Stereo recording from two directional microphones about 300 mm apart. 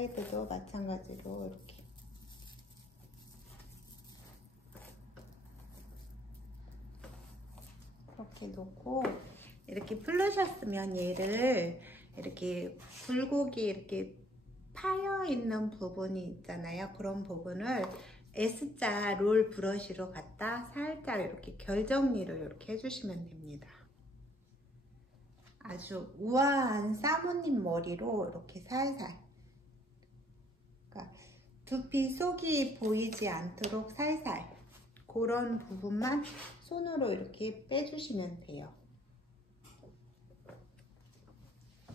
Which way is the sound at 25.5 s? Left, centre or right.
Centre.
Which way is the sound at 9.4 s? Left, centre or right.
Centre.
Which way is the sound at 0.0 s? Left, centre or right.
Left.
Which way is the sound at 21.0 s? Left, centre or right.
Centre.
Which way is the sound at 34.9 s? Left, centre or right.
Centre.